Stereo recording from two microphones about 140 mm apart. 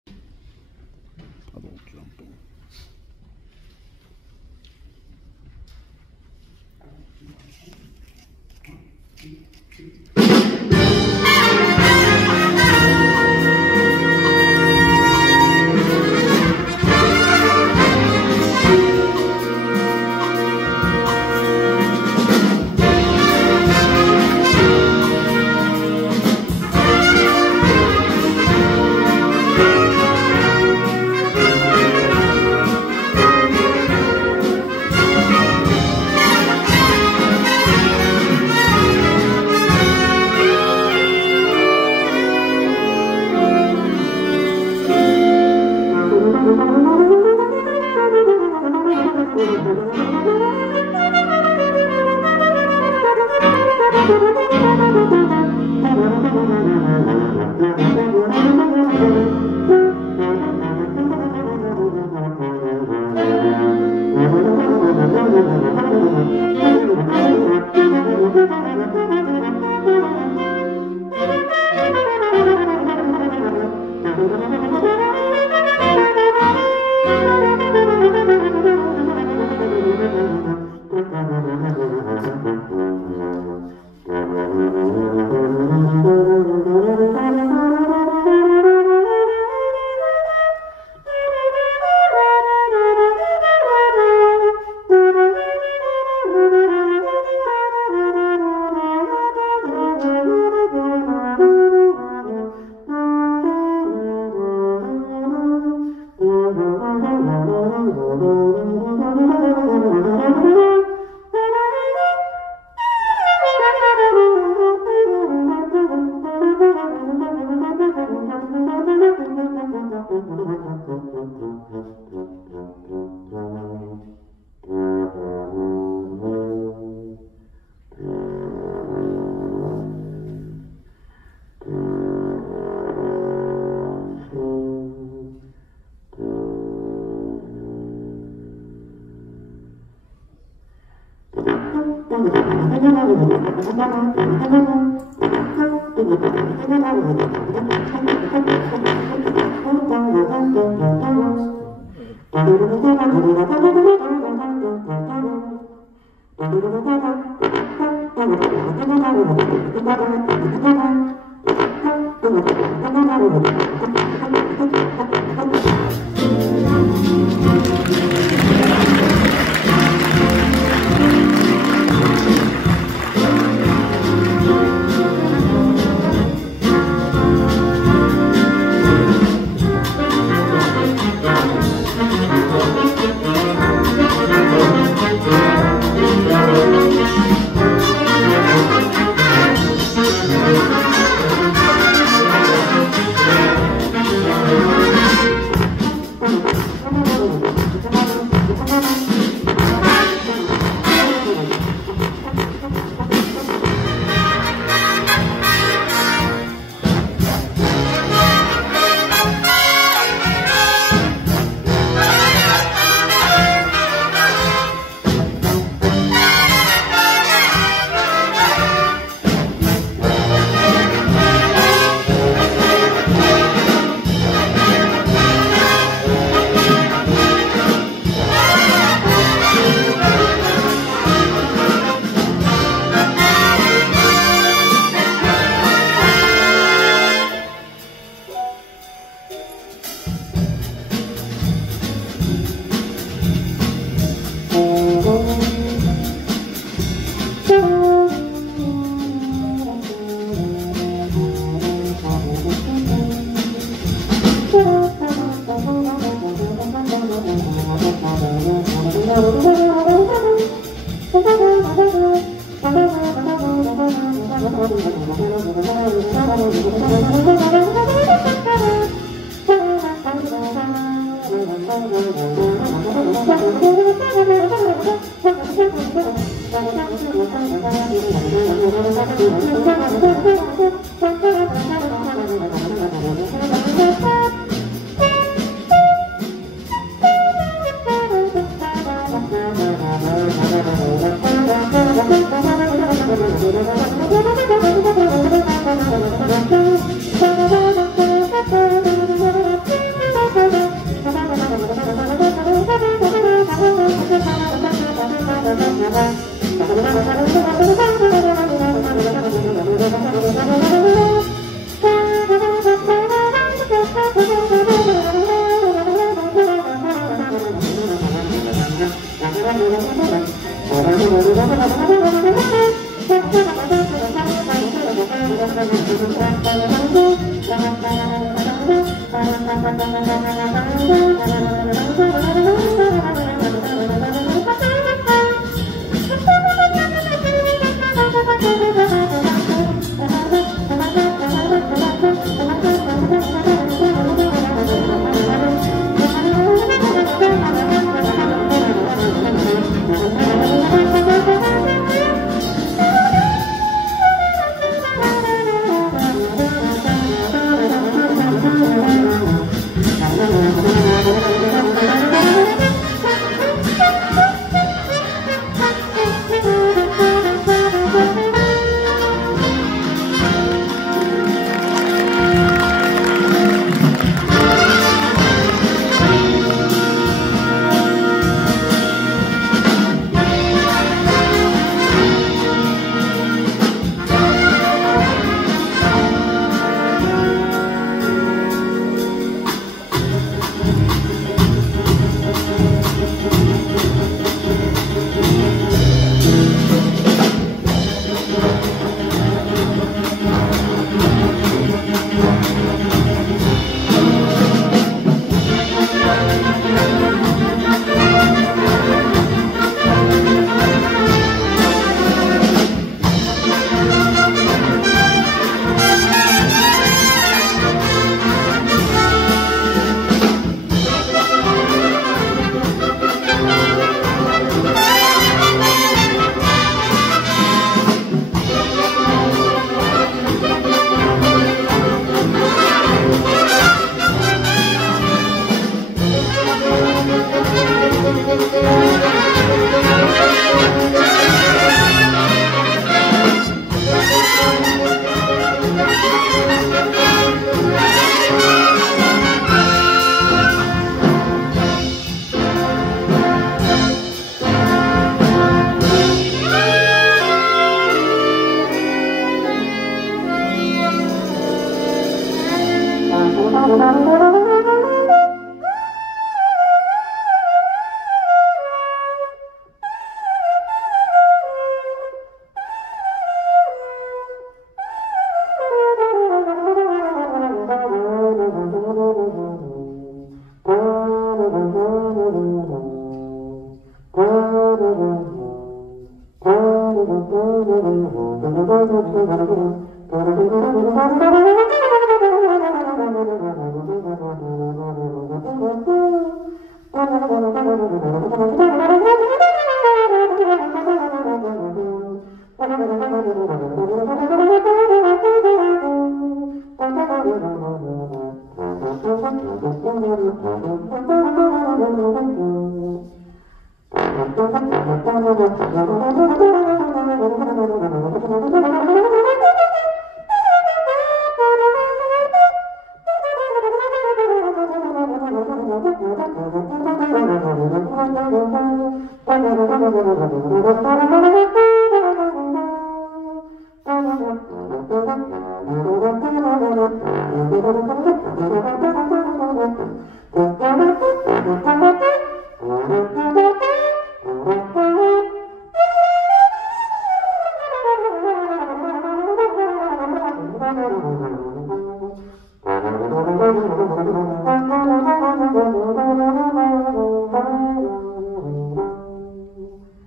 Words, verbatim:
Paddlejumping.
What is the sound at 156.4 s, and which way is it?
Brass instrument, 45° right (ahead or behind).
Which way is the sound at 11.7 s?
20° right (ahead or behind).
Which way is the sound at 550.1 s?
45° right (ahead or behind).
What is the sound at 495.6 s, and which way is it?
Brass instrument, 45° right (ahead or behind).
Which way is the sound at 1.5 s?
10° left (ahead or behind).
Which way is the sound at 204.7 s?
15° right (ahead or behind).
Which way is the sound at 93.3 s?
55° right (ahead or behind).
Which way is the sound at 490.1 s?
45° right (ahead or behind).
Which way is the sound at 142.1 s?
55° right (ahead or behind).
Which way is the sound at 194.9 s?
20° right (ahead or behind).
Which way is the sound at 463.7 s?
30° right (ahead or behind).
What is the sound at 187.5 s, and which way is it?
Music, 20° right (ahead or behind).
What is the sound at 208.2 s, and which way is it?
Music, 15° right (ahead or behind).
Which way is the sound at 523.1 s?
45° right (ahead or behind).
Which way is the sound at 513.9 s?
40° right (ahead or behind).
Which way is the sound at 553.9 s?
45° right (ahead or behind).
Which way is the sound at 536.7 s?
45° right (ahead or behind).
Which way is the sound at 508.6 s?
45° right (ahead or behind).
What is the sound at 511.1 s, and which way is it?
Brass instrument, 45° right (ahead or behind).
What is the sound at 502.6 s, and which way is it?
Brass instrument, 45° right (ahead or behind).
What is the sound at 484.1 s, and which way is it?
Brass instrument, 40° right (ahead or behind).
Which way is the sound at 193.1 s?
20° right (ahead or behind).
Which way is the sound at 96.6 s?
60° right (ahead or behind).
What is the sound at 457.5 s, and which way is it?
Music, centre (ahead or behind).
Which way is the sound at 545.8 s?
45° right (ahead or behind).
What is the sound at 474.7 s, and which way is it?
Brass instrument, 40° right (ahead or behind).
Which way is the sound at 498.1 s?
45° right (ahead or behind).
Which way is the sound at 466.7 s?
30° right (ahead or behind).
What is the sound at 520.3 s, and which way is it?
Music, 40° right (ahead or behind).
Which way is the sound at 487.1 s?
40° right (ahead or behind).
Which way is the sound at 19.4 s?
15° right (ahead or behind).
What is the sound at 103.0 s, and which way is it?
French horn, 15° left (ahead or behind).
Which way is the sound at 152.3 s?
50° right (ahead or behind).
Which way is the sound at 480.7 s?
45° right (ahead or behind).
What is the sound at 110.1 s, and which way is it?
Brass instrument, 55° right (ahead or behind).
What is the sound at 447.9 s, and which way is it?
Brass instrument, 5° right (ahead or behind).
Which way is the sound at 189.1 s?
20° right (ahead or behind).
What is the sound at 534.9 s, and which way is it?
Brass instrument, 40° right (ahead or behind).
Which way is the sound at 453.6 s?
15° left (ahead or behind).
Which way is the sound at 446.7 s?
10° right (ahead or behind).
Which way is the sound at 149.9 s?
55° right (ahead or behind).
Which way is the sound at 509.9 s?
45° right (ahead or behind).